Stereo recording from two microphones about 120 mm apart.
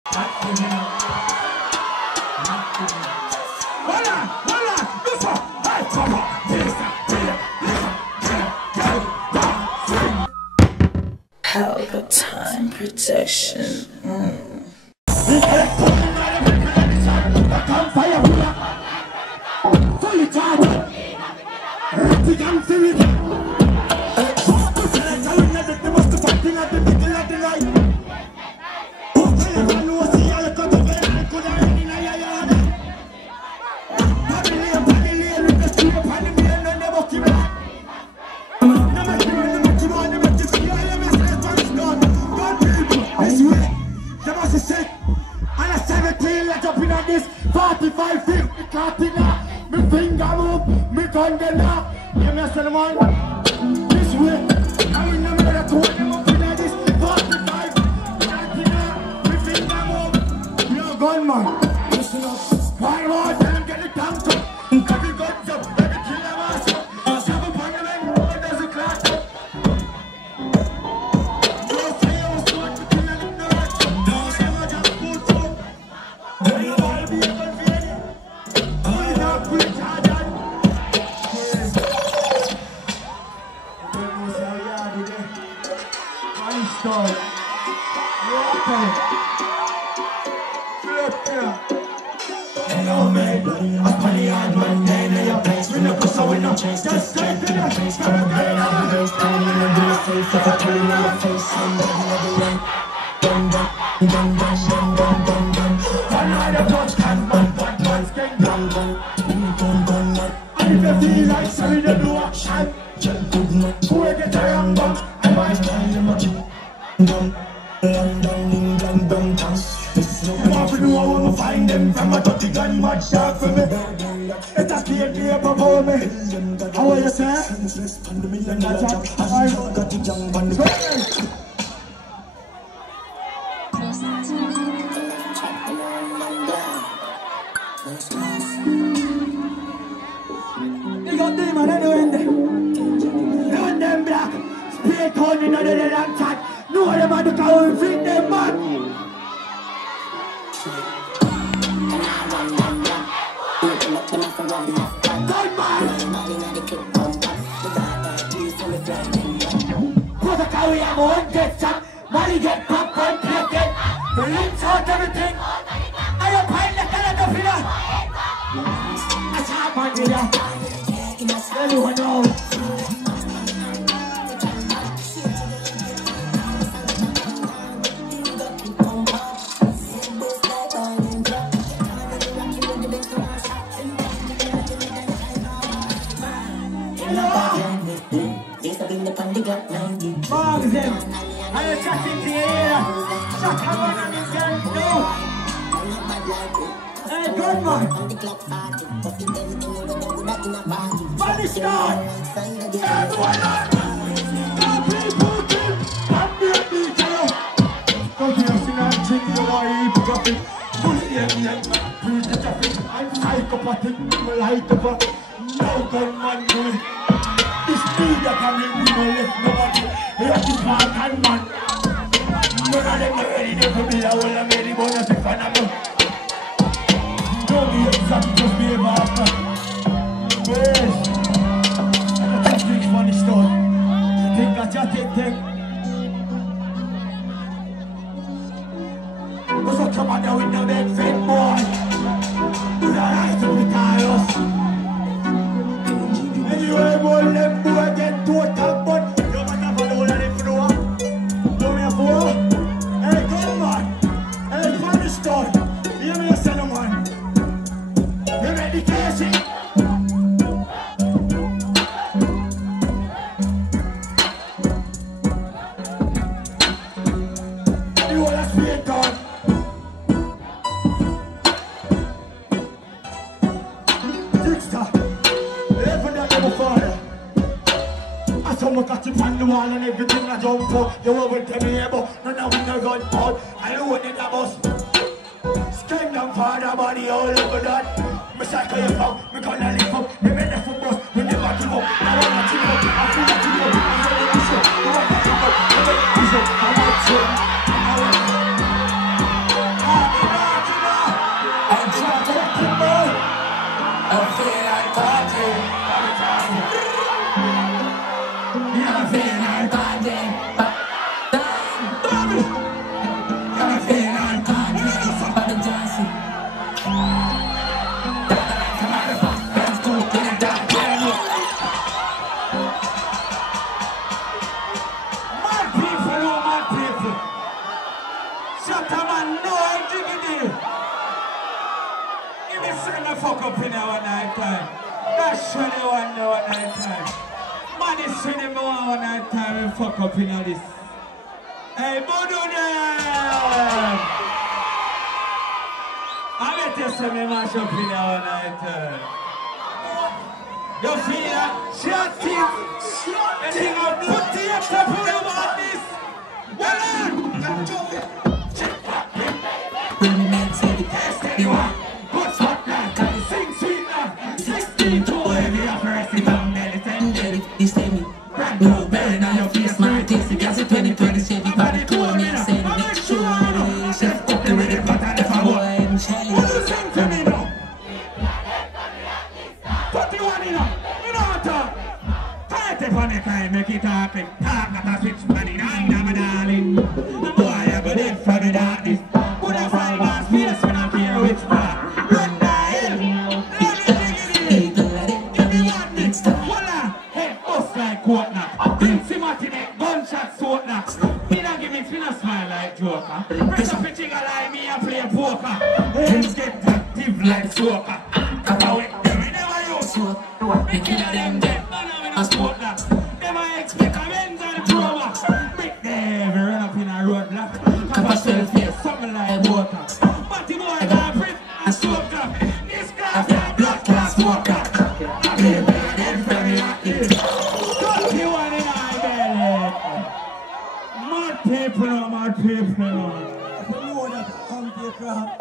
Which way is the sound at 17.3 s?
40° right (ahead or behind).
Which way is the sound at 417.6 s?
Centre (ahead or behind).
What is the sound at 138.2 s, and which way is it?
Speech, 25° right (ahead or behind).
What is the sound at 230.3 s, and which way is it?
Music, centre (ahead or behind).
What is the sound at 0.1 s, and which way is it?
Speech, 30° right (ahead or behind).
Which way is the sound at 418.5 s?
35° right (ahead or behind).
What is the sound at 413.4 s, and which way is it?
Music, 35° right (ahead or behind).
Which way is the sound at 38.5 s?
35° right (ahead or behind).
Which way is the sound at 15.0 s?
35° right (ahead or behind).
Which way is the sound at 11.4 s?
Centre (ahead or behind).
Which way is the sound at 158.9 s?
30° right (ahead or behind).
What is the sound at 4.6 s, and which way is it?
Music, 25° right (ahead or behind).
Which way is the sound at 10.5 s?
Centre (ahead or behind).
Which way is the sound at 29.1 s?
35° right (ahead or behind).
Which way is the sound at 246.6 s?
25° right (ahead or behind).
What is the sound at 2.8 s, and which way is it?
Music, 35° right (ahead or behind).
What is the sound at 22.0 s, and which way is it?
Music, 40° right (ahead or behind).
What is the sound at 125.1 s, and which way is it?
Music, 30° right (ahead or behind).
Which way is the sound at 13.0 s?
Centre (ahead or behind).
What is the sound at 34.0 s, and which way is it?
Music, 35° right (ahead or behind).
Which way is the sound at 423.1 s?
30° right (ahead or behind).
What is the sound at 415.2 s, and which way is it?
Music, 35° right (ahead or behind).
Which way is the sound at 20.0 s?
40° right (ahead or behind).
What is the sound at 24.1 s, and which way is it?
Music, 35° right (ahead or behind).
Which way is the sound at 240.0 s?
20° right (ahead or behind).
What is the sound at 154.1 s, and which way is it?
Music, 25° right (ahead or behind).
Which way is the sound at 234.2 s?
Centre (ahead or behind).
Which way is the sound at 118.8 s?
30° right (ahead or behind).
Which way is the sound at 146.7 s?
30° right (ahead or behind).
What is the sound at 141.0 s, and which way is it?
Music, 25° right (ahead or behind).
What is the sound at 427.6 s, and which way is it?
Basketball bounce, 30° right (ahead or behind).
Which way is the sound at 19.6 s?
65° right (ahead or behind).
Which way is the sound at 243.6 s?
25° right (ahead or behind).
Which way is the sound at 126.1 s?
30° right (ahead or behind).